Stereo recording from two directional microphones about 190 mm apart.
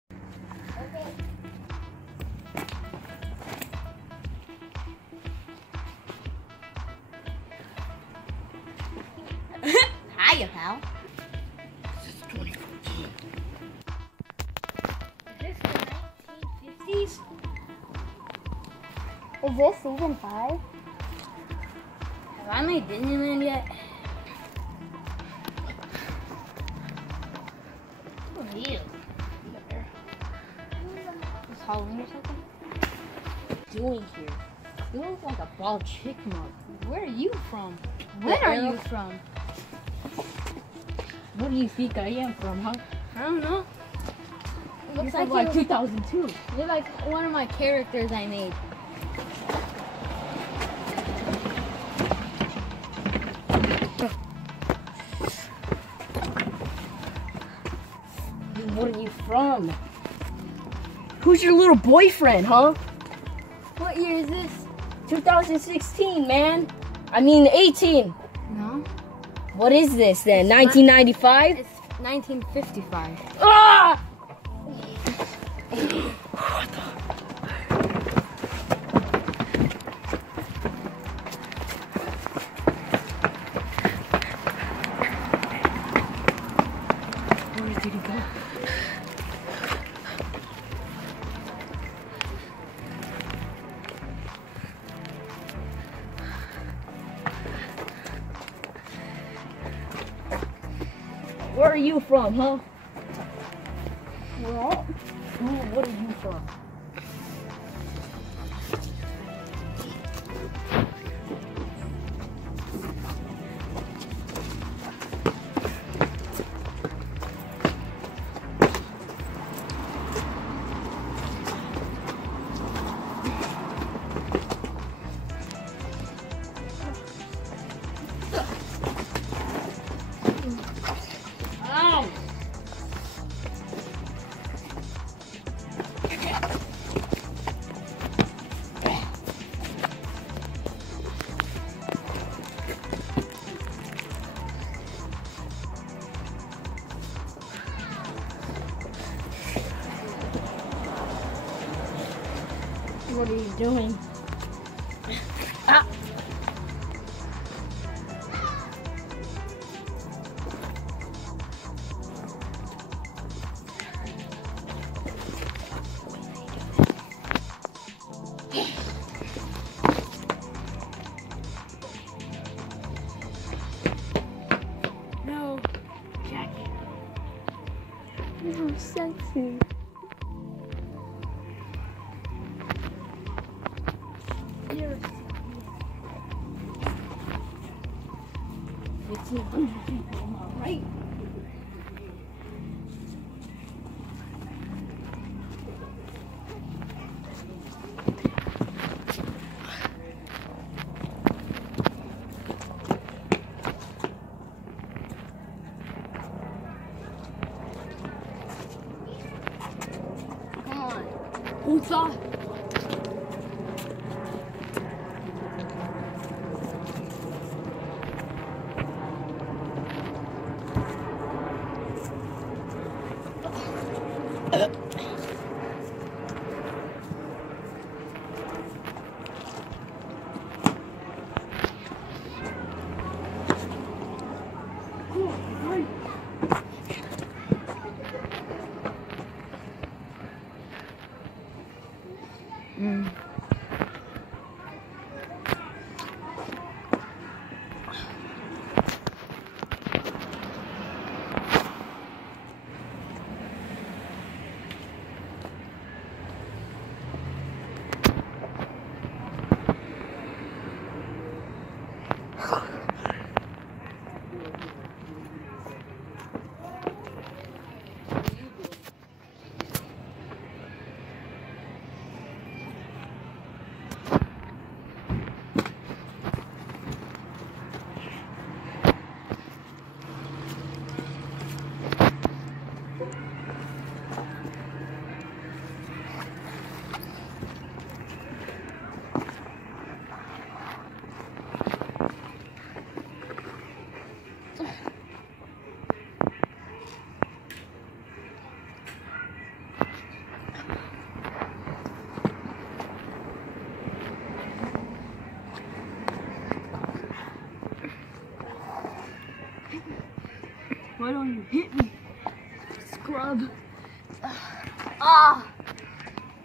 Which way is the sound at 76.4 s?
Centre (ahead or behind).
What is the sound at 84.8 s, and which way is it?
Run, 5° right (ahead or behind).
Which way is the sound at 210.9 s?
Centre (ahead or behind).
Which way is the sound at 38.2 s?
10° left (ahead or behind).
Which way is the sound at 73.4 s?
40° left (ahead or behind).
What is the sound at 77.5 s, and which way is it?
Horse, centre (ahead or behind).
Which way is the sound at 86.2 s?
Centre (ahead or behind).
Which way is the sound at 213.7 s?
Centre (ahead or behind).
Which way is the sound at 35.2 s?
Centre (ahead or behind).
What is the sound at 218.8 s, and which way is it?
Vehicle, centre (ahead or behind).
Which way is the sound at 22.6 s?
25° left (ahead or behind).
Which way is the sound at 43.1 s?
10° left (ahead or behind).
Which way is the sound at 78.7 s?
5° right (ahead or behind).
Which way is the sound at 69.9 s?
50° left (ahead or behind).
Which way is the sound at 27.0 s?
Centre (ahead or behind).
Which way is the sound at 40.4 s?
Centre (ahead or behind).